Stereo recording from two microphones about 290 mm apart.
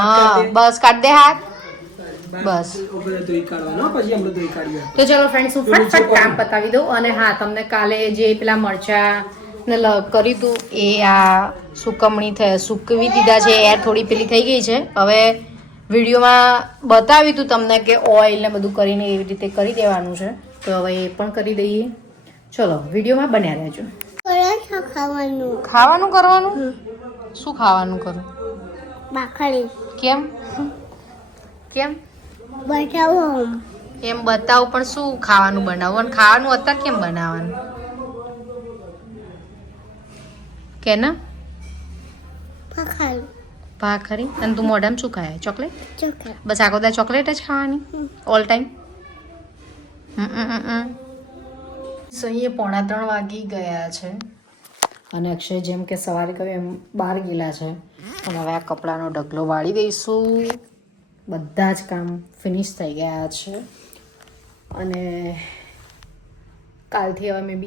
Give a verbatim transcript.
હા બસ કાઢ દે હાથ બસ તો ચલો ફ્રેન્ડ્સ હું ફટાફટ કામ પતાવી દઉં અને હા તમને કાલે જે પેલા મરચા ને કરી હતું એ આ સુકવણી થઈ સુકવી દીધા છે એર થોડી પેલી થઈ ગઈ છે હવે વિડીયોમાં બતાવ્યું હતું તમને કે ઓઇલ ને બધું કરીને એવી રીતે કરી દેવાનું છે તો હવે એ પણ કરી દઈએ ચલો વિડીયોમાં બન્યા રહેજો ખાવાનું ખાવાનું કરવાનું શું ખાવાનું કરું બાખરી કેમ કેમ બતાવો એમ બતાવું પણ શું ખાવાનું બનાવું અને ખાવાનું અત્યારે કેમ બનાવવાનું કે ના ભાખરી ભાખરી અને તું મોઢામાં શું ખાય ચોકલેટ ચોકલેટ બસ આખો દા ચોકલેટ જ ખાવાની ઓલ ટાઈમ સો અહીંયા પોણા ત્રણ વાગી ગયા છે અને અક્ષય જેમ કે સવારે કહ્યું એમ બહાર ગયેલા છે અને હવે આ કપડાનો ઢગલો વાળી દઈશું બધા જ કામ ફિનિશ થઈ ગયા છે અને કાલથી હવે મેં બી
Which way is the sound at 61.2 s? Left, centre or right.
Centre.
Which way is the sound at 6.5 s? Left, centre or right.
Centre.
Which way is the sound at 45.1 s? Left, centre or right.
Centre.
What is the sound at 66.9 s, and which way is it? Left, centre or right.
Speech, centre.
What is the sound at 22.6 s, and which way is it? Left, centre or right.
A woman's voice, centre.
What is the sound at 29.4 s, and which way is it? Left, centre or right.
A woman's voice, centre.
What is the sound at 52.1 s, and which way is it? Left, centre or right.
A woman's voice, centre.